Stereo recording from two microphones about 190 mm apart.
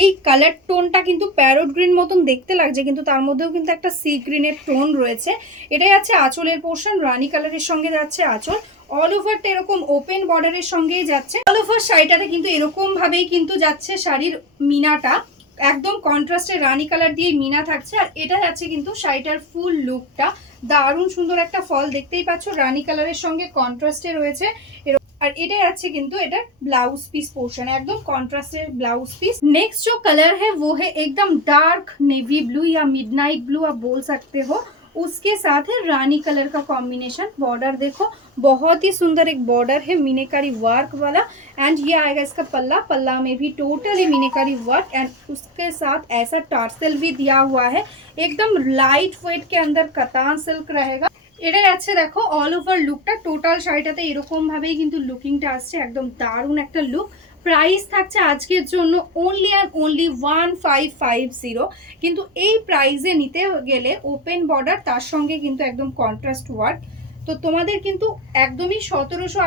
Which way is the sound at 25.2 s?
30° right (ahead or behind).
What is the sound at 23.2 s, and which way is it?
A woman's voice, 90° right.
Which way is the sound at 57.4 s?
30° right (ahead or behind).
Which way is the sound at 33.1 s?
25° right (ahead or behind).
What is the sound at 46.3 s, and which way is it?
A woman's voice, 35° right (ahead or behind).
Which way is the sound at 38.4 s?
35° right (ahead or behind).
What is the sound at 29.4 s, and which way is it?
Speech, 25° right (ahead or behind).